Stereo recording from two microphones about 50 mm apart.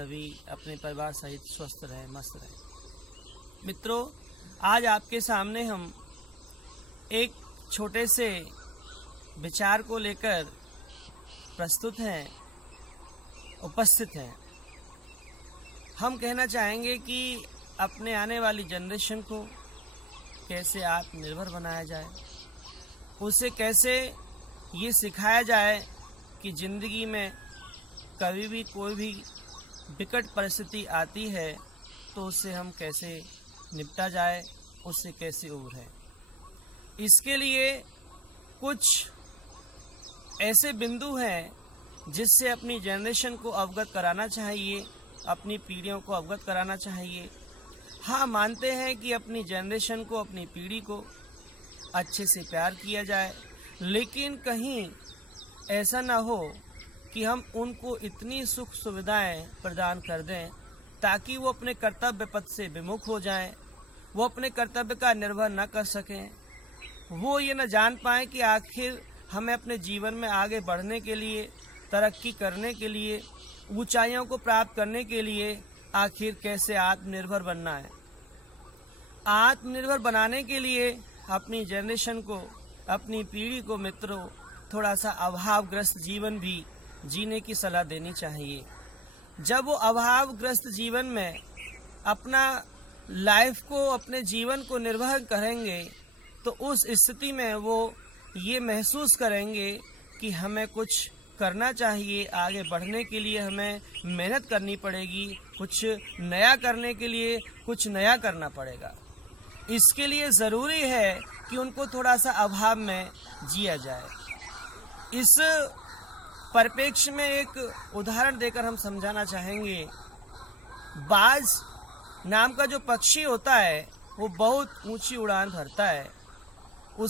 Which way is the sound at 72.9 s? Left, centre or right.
Right.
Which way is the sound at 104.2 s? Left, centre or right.
Centre.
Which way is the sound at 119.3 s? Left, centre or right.
Centre.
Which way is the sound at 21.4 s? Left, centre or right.
Right.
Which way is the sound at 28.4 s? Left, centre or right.
Right.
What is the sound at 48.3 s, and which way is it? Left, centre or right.
Speech, centre.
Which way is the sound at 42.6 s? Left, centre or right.
Centre.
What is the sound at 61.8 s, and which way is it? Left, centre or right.
Speech, right.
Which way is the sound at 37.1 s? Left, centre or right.
Centre.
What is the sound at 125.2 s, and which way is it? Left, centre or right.
Speech, right.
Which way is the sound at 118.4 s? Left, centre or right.
Right.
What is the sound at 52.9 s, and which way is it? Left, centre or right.
Speech, centre.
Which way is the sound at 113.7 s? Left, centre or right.
Centre.